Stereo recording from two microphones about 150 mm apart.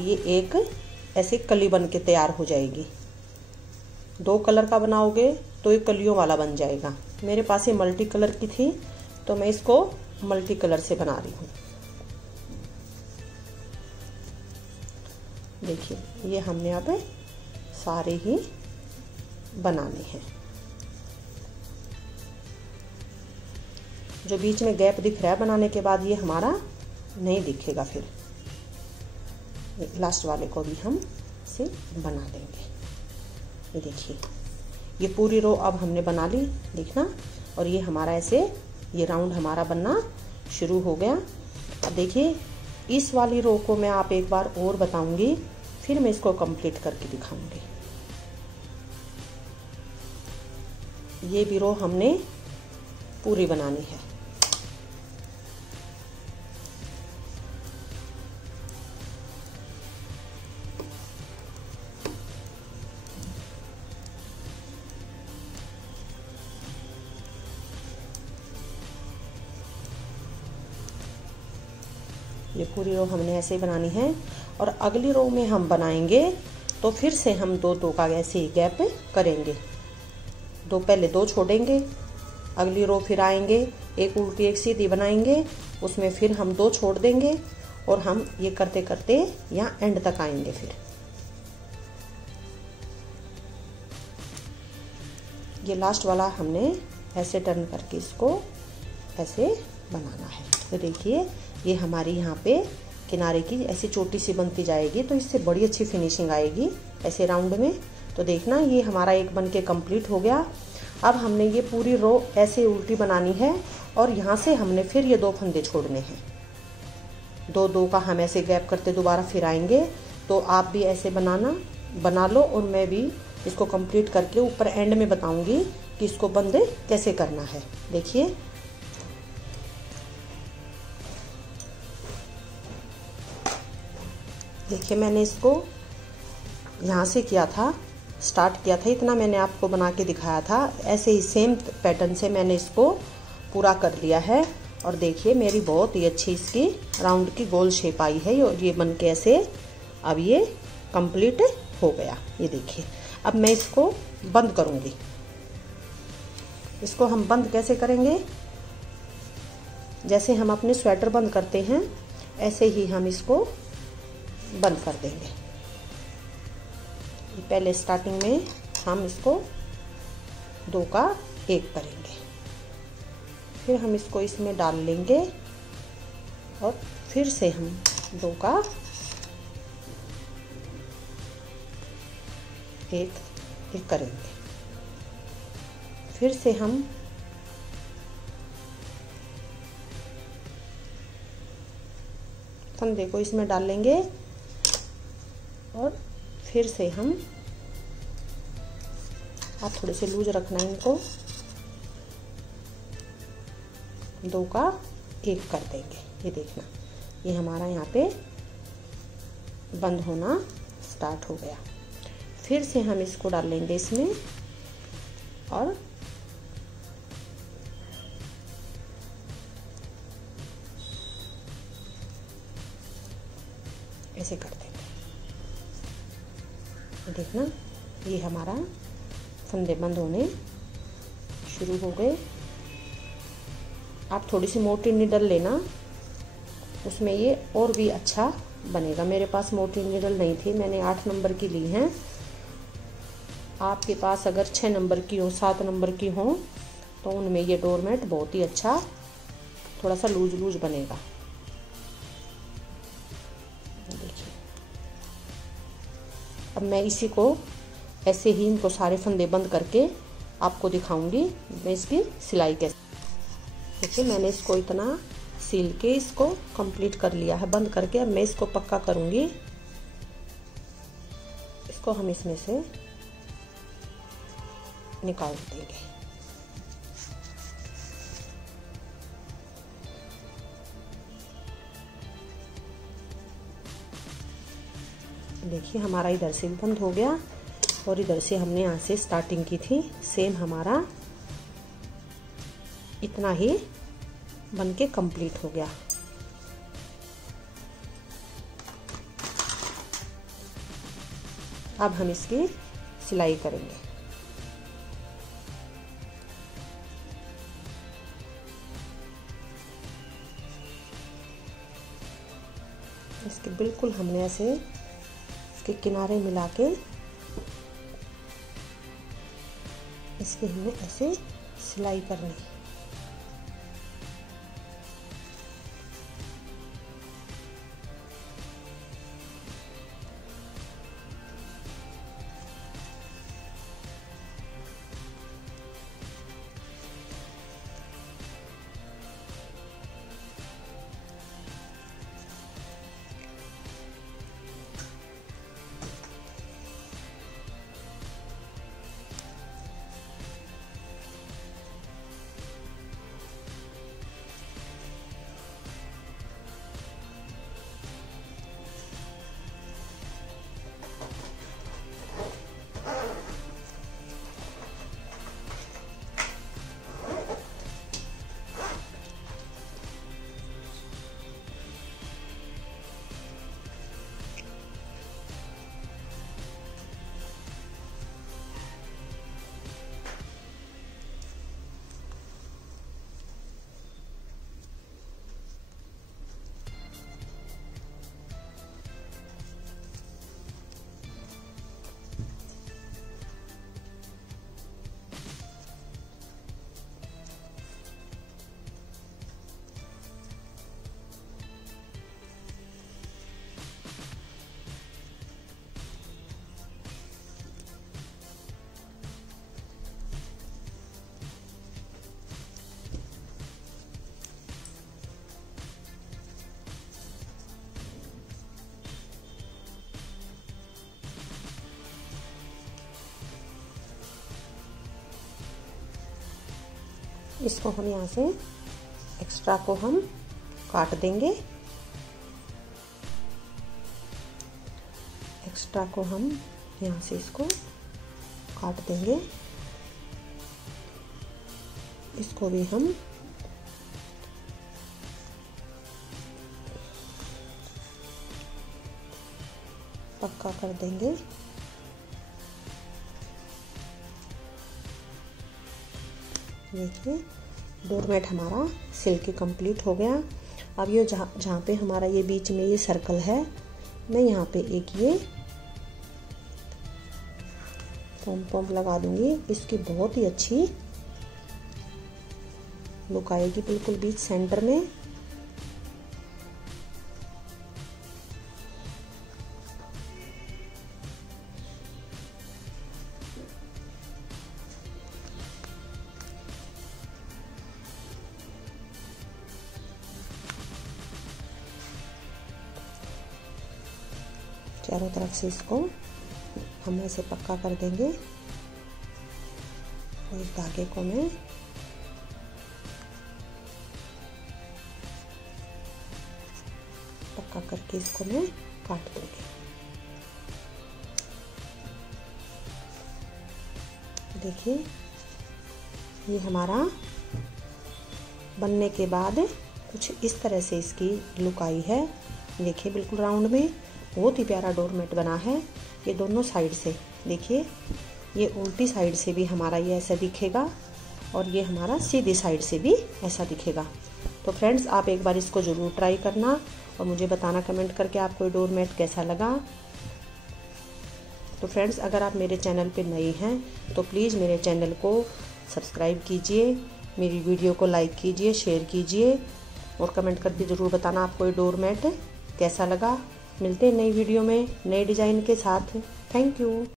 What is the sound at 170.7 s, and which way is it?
A woman's voice, centre (ahead or behind).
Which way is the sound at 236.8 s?
10° right (ahead or behind).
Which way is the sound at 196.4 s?
Centre (ahead or behind).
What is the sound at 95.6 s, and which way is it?
A woman's voice, 5° right (ahead or behind).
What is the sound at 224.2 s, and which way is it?
Music, centre (ahead or behind).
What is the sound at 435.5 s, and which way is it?
A woman's voice, 5° left (ahead or behind).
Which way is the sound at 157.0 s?
5° right (ahead or behind).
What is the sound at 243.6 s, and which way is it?
A woman's voice, 5° right (ahead or behind).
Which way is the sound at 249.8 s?
Centre (ahead or behind).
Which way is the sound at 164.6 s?
Centre (ahead or behind).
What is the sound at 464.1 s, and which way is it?
Speech, 25° right (ahead or behind).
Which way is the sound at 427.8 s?
15° right (ahead or behind).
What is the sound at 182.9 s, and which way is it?
A woman's voice, centre (ahead or behind).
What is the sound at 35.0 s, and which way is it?
A woman's voice, 5° right (ahead or behind).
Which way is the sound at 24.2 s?
5° right (ahead or behind).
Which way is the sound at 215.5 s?
5° right (ahead or behind).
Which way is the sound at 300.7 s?
Centre (ahead or behind).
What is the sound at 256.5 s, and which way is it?
Speech, centre (ahead or behind).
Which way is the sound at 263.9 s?
5° left (ahead or behind).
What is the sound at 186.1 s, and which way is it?
A woman's voice, centre (ahead or behind).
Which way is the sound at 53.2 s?
5° right (ahead or behind).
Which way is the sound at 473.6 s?
Centre (ahead or behind).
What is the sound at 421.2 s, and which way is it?
Music, centre (ahead or behind).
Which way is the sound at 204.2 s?
Centre (ahead or behind).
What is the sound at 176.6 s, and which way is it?
Speech, 5° left (ahead or behind).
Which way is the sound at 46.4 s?
5° right (ahead or behind).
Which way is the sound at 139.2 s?
Centre (ahead or behind).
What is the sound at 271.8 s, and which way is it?
Speech, 10° left (ahead or behind).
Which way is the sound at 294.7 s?
10° left (ahead or behind).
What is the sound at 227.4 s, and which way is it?
A woman's voice, centre (ahead or behind).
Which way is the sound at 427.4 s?
Centre (ahead or behind).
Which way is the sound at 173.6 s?
Centre (ahead or behind).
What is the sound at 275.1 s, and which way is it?
Speech, centre (ahead or behind).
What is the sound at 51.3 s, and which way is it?
A woman's voice, 5° right (ahead or behind).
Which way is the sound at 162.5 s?
Centre (ahead or behind).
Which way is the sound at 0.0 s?
10° right (ahead or behind).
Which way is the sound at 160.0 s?
Centre (ahead or behind).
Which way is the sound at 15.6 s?
Centre (ahead or behind).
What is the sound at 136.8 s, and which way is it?
A woman's voice, centre (ahead or behind).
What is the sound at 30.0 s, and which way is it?
Speech, 5° right (ahead or behind).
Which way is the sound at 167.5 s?
5° left (ahead or behind).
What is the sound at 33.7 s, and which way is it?
A woman's voice, 5° right (ahead or behind).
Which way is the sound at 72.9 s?
Centre (ahead or behind).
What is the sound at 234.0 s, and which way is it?
A woman's voice, centre (ahead or behind).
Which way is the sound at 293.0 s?
5° left (ahead or behind).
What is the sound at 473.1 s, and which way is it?
Speech, 20° right (ahead or behind).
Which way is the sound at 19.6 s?
10° right (ahead or behind).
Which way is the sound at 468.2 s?
40° right (ahead or behind).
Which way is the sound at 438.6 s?
25° left (ahead or behind).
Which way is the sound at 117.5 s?
10° right (ahead or behind).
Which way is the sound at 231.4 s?
Centre (ahead or behind).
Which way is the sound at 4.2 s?
10° right (ahead or behind).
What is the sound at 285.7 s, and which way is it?
A woman's voice, 5° left (ahead or behind).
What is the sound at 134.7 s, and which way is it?
A woman's voice, centre (ahead or behind).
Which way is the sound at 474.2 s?
20° right (ahead or behind).